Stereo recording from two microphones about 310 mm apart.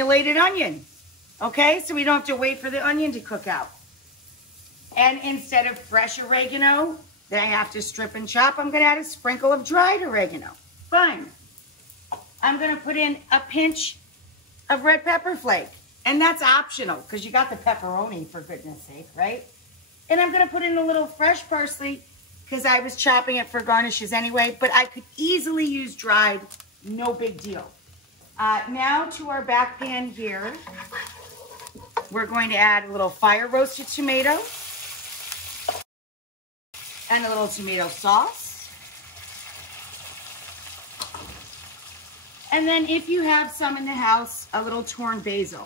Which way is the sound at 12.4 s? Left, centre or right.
Left.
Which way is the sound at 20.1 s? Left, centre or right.
Left.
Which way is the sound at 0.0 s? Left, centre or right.
Centre.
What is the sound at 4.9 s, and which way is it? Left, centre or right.
A woman's voice, left.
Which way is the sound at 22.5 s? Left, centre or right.
Centre.